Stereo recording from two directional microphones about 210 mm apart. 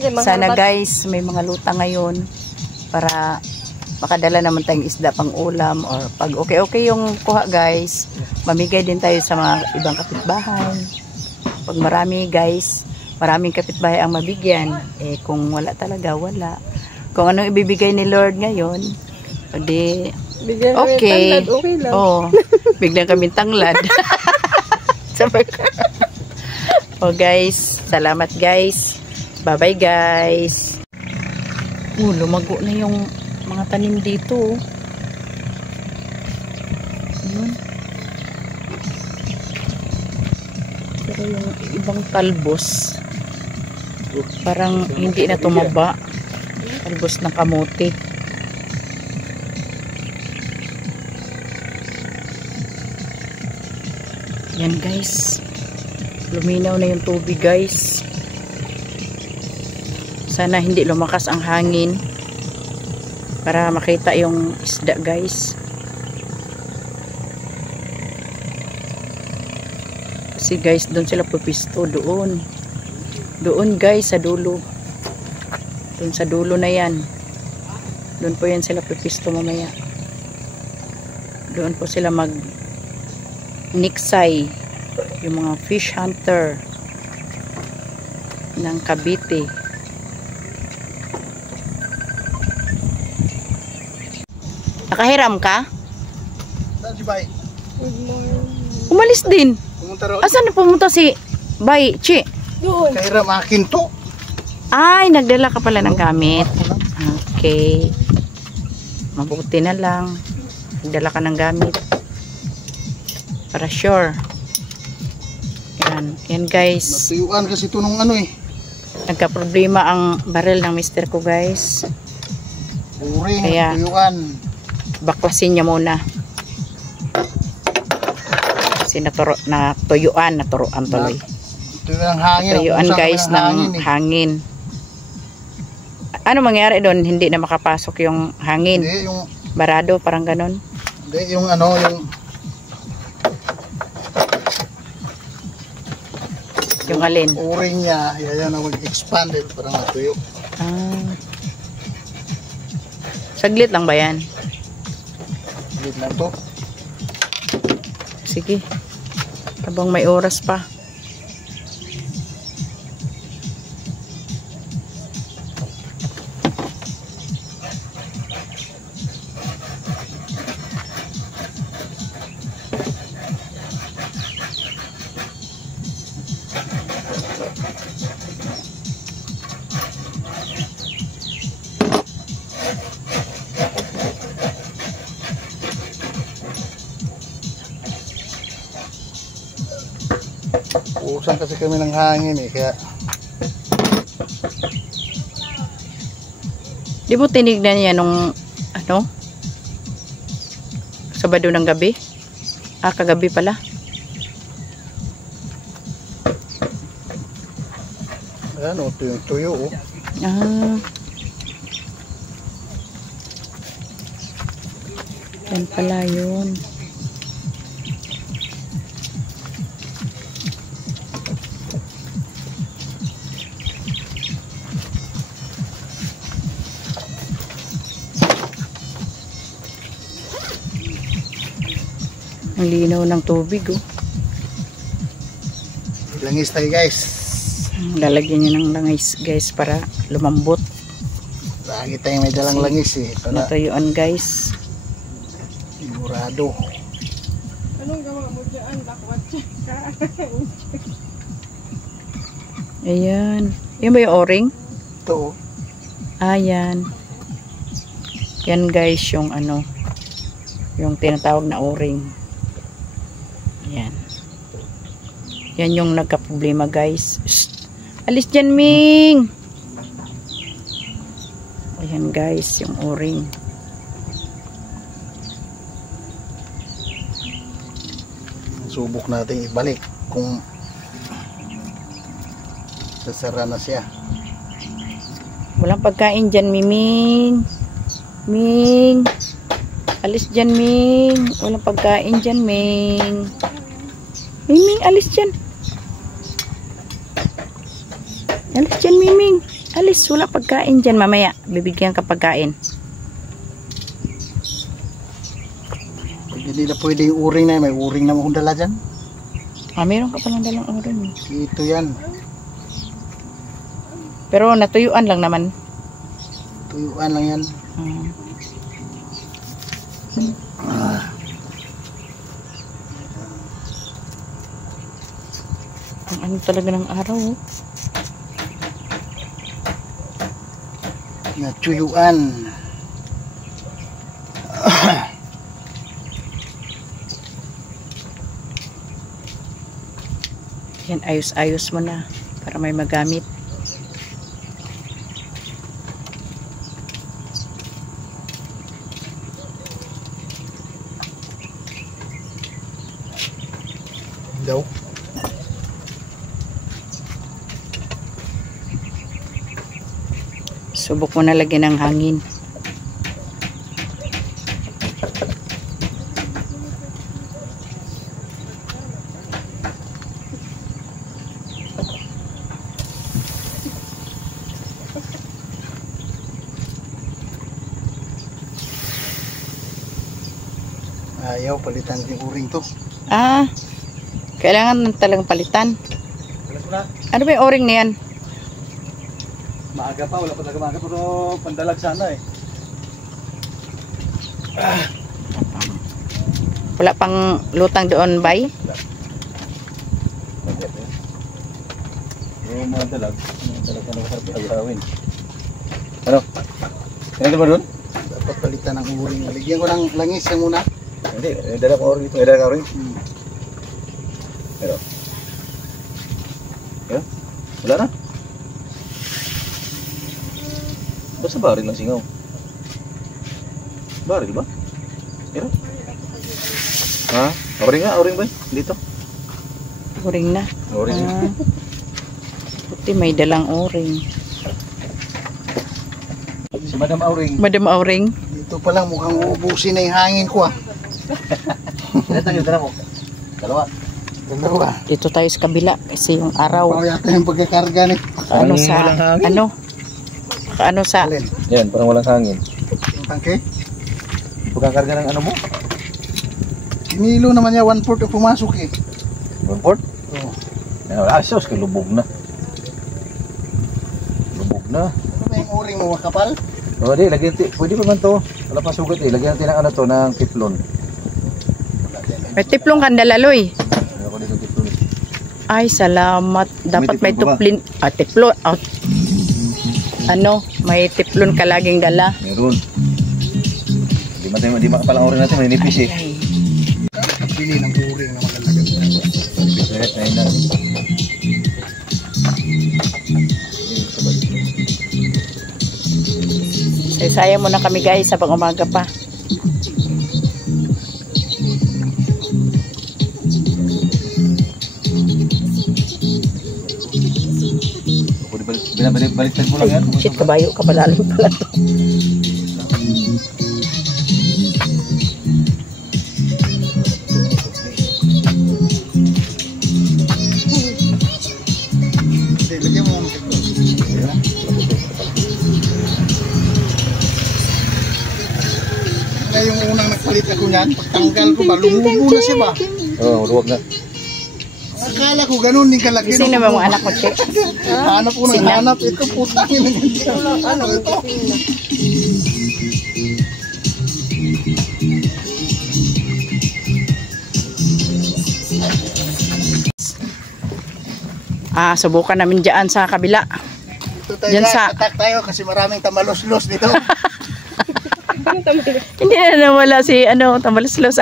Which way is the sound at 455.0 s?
10° left (ahead or behind).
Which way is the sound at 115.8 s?
Centre (ahead or behind).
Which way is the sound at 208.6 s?
10° right (ahead or behind).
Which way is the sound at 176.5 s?
55° left (ahead or behind).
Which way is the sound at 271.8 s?
5° right (ahead or behind).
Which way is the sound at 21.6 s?
15° right (ahead or behind).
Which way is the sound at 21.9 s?
Centre (ahead or behind).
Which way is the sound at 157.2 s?
35° right (ahead or behind).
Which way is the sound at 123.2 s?
5° right (ahead or behind).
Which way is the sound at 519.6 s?
55° left (ahead or behind).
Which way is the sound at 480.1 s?
20° right (ahead or behind).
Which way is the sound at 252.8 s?
Centre (ahead or behind).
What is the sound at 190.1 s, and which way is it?
Music, 50° left (ahead or behind).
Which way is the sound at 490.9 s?
30° left (ahead or behind).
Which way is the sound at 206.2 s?
55° left (ahead or behind).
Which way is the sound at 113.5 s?
Centre (ahead or behind).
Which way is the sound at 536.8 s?
25° right (ahead or behind).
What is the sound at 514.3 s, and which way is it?
Music, 50° left (ahead or behind).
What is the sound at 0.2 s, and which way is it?
Speech, 10° left (ahead or behind).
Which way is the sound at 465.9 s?
25° left (ahead or behind).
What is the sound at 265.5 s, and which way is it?
Speech, centre (ahead or behind).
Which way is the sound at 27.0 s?
5° left (ahead or behind).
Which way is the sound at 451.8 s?
20° right (ahead or behind).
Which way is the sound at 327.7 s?
10° left (ahead or behind).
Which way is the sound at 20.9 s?
Centre (ahead or behind).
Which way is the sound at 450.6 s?
Centre (ahead or behind).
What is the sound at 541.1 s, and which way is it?
Music, 40° left (ahead or behind).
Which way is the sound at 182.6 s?
50° left (ahead or behind).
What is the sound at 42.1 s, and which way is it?
Speech, 5° right (ahead or behind).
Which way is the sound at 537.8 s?
30° right (ahead or behind).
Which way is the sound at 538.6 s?
25° right (ahead or behind).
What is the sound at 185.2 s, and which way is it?
Music, 55° left (ahead or behind).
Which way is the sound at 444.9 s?
20° left (ahead or behind).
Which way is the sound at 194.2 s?
50° left (ahead or behind).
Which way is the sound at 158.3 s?
5° left (ahead or behind).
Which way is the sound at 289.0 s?
25° left (ahead or behind).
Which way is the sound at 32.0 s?
Centre (ahead or behind).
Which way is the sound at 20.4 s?
15° right (ahead or behind).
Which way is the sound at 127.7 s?
Centre (ahead or behind).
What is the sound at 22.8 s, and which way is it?
Speech, 5° left (ahead or behind).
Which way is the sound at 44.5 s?
Centre (ahead or behind).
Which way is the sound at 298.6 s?
15° right (ahead or behind).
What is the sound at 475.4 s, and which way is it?
Speech, 5° right (ahead or behind).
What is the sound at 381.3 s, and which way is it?
Speech, 10° right (ahead or behind).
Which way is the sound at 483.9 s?
50° right (ahead or behind).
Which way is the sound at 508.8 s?
20° left (ahead or behind).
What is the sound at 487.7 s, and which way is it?
Music, 20° left (ahead or behind).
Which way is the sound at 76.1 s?
Centre (ahead or behind).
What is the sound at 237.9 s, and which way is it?
Speech, centre (ahead or behind).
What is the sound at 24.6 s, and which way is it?
Chicken, centre (ahead or behind).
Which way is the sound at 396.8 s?
5° right (ahead or behind).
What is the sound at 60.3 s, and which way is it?
Speech, 5° left (ahead or behind).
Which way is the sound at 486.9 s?
50° left (ahead or behind).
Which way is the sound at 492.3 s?
55° left (ahead or behind).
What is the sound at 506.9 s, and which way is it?
Music, 30° left (ahead or behind).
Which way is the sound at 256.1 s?
Centre (ahead or behind).